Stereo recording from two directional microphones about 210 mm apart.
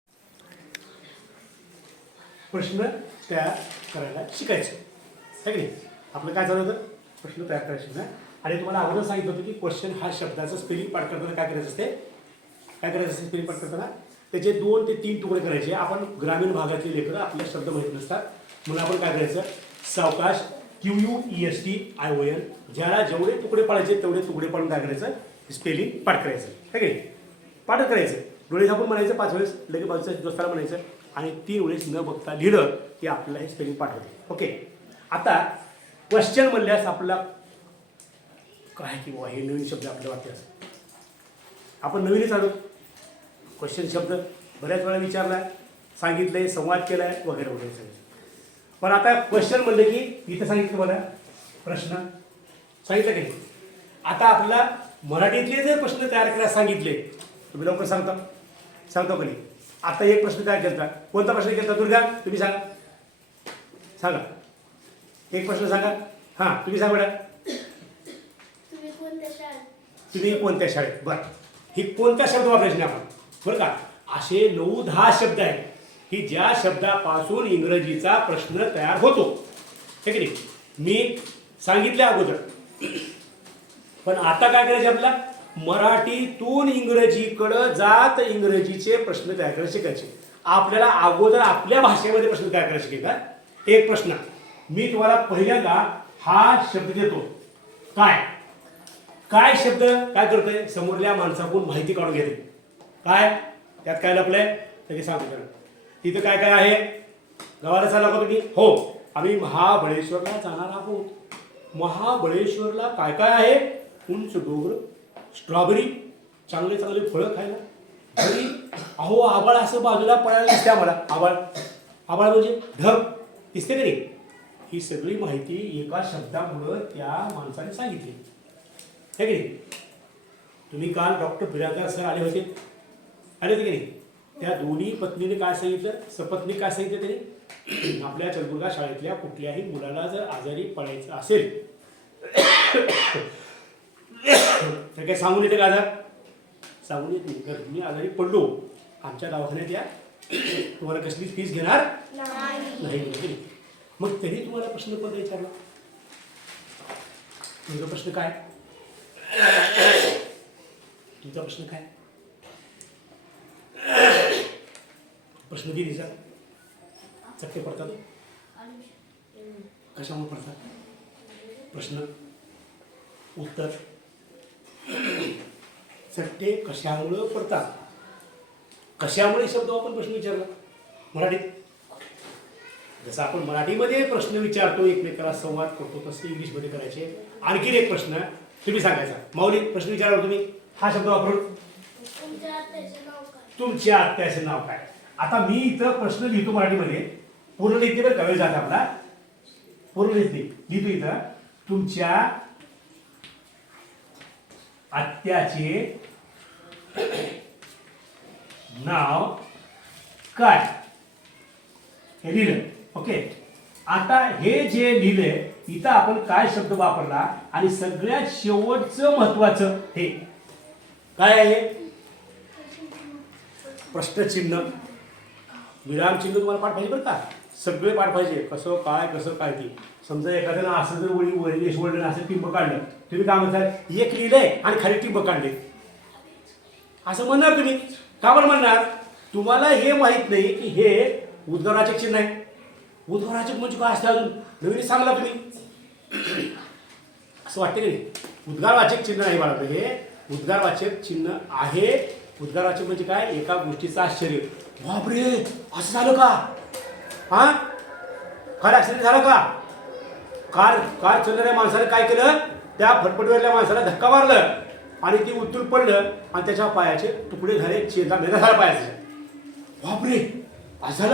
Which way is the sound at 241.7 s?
20° right (ahead or behind).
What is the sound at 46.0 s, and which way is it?
Speech, 10° left (ahead or behind).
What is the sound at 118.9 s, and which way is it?
A man's voice, 30° right (ahead or behind).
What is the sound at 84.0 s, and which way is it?
A man's voice, 30° right (ahead or behind).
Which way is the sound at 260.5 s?
20° right (ahead or behind).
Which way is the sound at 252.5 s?
20° right (ahead or behind).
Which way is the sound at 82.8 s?
30° right (ahead or behind).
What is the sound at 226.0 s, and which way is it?
A man's voice, 20° right (ahead or behind).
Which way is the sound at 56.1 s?
30° right (ahead or behind).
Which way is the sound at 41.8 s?
15° left (ahead or behind).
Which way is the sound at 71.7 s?
30° right (ahead or behind).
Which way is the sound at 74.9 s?
30° right (ahead or behind).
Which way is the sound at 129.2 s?
35° right (ahead or behind).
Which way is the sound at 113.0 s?
30° right (ahead or behind).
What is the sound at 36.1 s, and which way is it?
A man's voice, centre (ahead or behind).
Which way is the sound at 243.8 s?
25° right (ahead or behind).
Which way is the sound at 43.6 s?
10° left (ahead or behind).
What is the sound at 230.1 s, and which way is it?
A man's voice, 10° right (ahead or behind).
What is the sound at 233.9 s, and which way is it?
A man's voice, 20° right (ahead or behind).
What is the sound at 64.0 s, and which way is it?
A man's voice, 15° right (ahead or behind).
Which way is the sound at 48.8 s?
10° left (ahead or behind).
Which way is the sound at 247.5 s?
20° right (ahead or behind).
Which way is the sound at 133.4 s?
30° right (ahead or behind).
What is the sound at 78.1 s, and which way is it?
A man's voice, 30° right (ahead or behind).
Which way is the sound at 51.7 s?
10° right (ahead or behind).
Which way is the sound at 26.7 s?
15° left (ahead or behind).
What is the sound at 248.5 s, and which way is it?
A man's voice, 20° right (ahead or behind).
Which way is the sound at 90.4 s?
20° right (ahead or behind).